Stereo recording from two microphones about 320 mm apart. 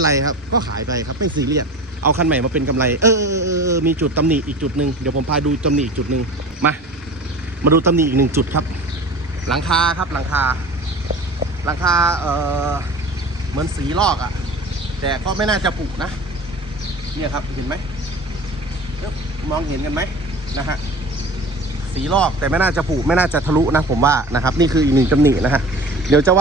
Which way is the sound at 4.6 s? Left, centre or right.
Right.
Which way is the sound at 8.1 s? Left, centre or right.
Right.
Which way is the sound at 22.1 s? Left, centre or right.
Centre.